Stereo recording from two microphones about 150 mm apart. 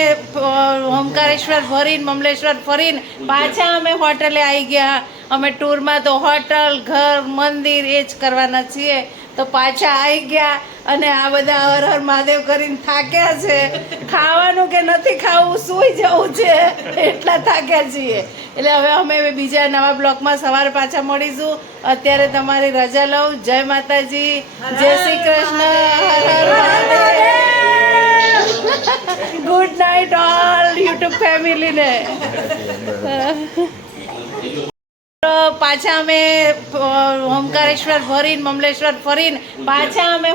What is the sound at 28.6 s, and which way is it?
Music, 20° right (ahead or behind).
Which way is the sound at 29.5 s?
15° right (ahead or behind).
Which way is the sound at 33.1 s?
5° left (ahead or behind).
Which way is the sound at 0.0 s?
10° right (ahead or behind).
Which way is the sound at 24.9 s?
15° right (ahead or behind).